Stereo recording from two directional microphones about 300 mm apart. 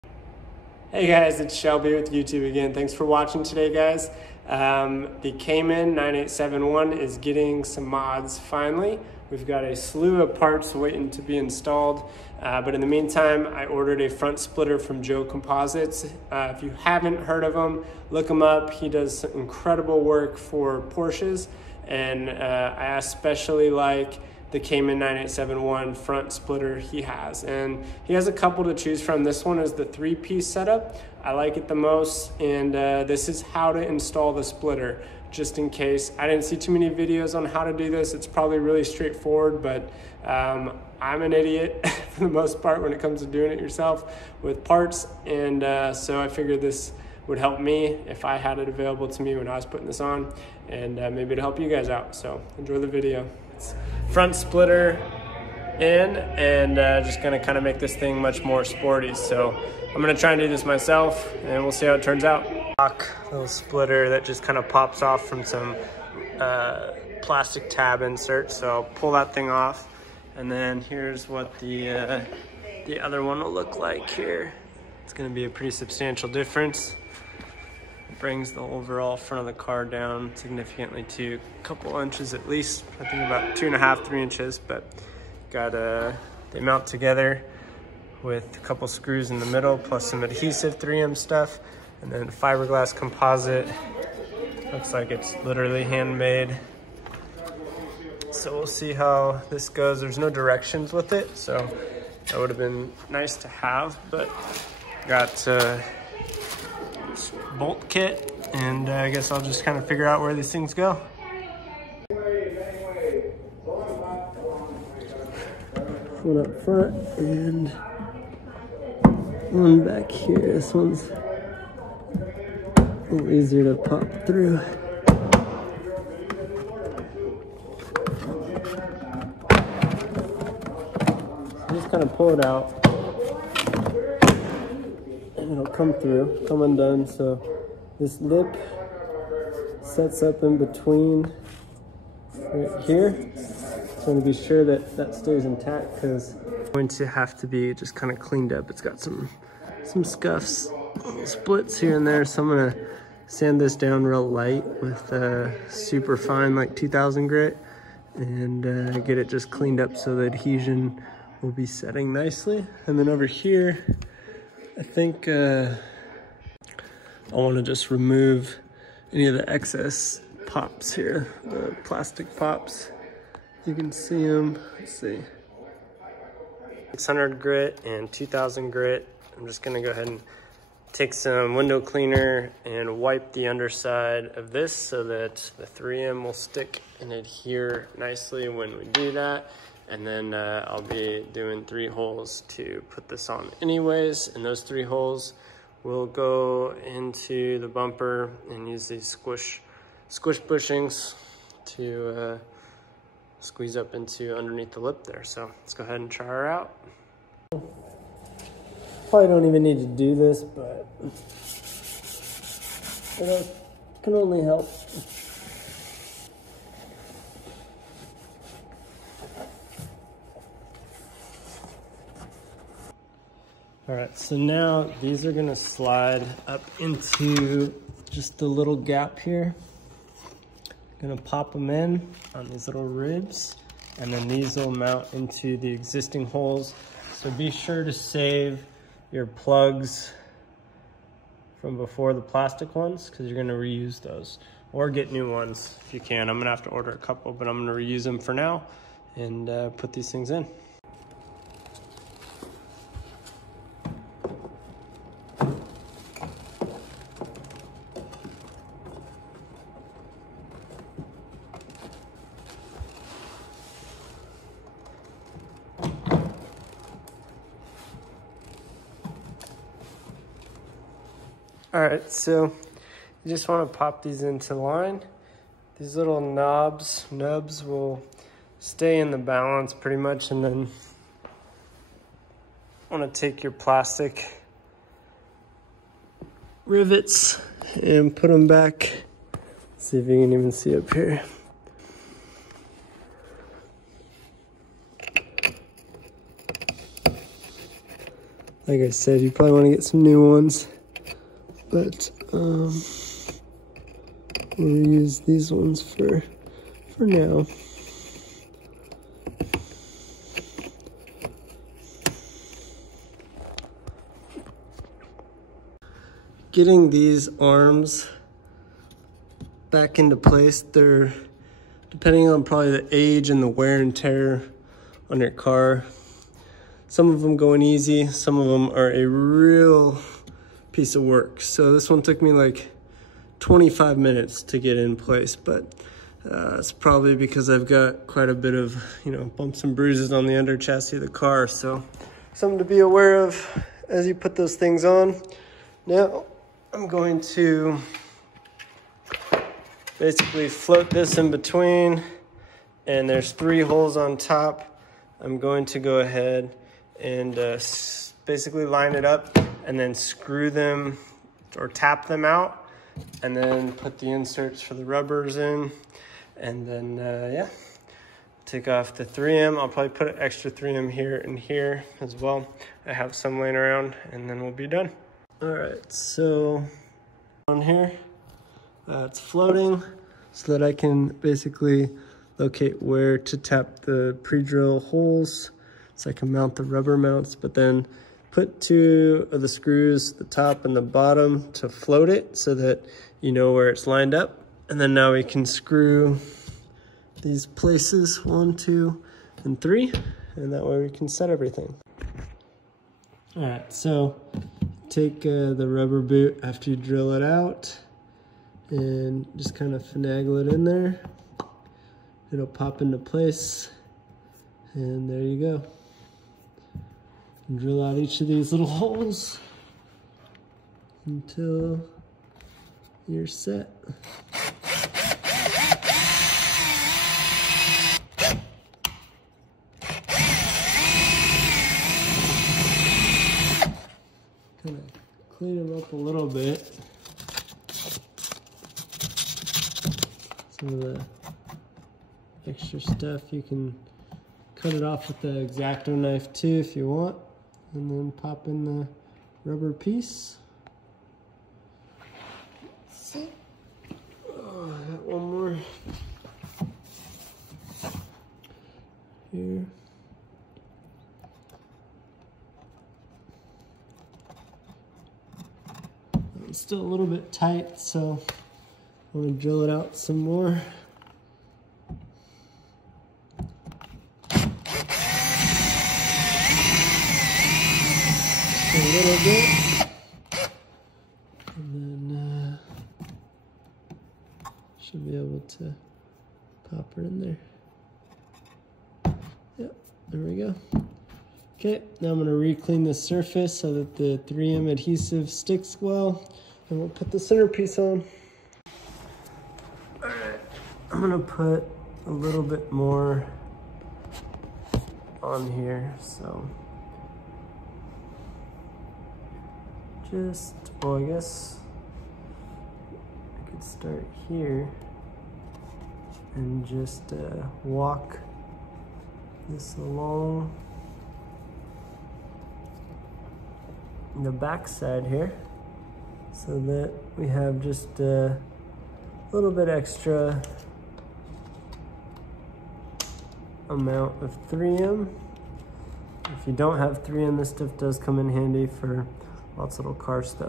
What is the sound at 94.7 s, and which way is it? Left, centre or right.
Speech, centre.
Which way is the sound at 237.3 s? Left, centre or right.
Centre.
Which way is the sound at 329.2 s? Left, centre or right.
Right.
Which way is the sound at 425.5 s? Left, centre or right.
Centre.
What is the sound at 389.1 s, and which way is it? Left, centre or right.
Speech, centre.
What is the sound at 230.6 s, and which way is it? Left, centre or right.
Speech, centre.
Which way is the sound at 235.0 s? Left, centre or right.
Centre.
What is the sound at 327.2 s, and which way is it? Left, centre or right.
Speech, centre.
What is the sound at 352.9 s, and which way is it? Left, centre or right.
A man's voice, centre.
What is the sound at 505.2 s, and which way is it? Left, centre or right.
Speech, centre.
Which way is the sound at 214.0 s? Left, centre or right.
Centre.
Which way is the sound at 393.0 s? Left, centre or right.
Left.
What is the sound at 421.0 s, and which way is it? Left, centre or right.
Speech, centre.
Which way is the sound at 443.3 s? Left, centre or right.
Centre.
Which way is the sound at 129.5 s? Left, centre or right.
Centre.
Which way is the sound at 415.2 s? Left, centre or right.
Centre.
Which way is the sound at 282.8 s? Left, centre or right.
Centre.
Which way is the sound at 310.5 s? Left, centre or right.
Right.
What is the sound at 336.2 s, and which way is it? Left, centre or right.
Speech, right.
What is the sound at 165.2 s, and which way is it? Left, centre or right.
Speech, left.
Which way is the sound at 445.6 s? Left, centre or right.
Left.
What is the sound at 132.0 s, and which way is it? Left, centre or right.
Speech, centre.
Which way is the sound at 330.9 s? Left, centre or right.
Right.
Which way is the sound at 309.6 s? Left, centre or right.
Centre.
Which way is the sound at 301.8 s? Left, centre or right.
Right.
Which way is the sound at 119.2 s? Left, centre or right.
Centre.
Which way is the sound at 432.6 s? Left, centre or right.
Centre.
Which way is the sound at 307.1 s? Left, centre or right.
Right.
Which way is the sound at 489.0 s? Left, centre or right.
Centre.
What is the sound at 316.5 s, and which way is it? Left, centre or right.
Speech, centre.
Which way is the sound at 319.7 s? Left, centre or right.
Right.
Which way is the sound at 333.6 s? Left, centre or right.
Centre.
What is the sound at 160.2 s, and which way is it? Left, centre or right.
Speech, left.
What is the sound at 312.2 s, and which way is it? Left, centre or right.
Tick, right.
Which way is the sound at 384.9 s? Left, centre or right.
Left.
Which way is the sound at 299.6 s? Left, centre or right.
Right.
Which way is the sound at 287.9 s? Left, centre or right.
Right.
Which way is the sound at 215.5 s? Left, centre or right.
Centre.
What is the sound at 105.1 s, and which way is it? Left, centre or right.
Speech, centre.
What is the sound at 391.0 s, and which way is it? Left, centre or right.
Speech, left.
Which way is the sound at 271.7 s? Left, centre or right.
Centre.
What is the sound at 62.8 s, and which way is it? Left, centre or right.
A man's voice, centre.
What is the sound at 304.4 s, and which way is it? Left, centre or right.
Speech, right.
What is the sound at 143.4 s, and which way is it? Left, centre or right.
Rub, centre.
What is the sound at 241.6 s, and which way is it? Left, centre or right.
Speech, centre.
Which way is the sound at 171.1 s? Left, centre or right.
Centre.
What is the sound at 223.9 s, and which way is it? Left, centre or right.
Speech, centre.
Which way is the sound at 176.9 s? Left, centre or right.
Centre.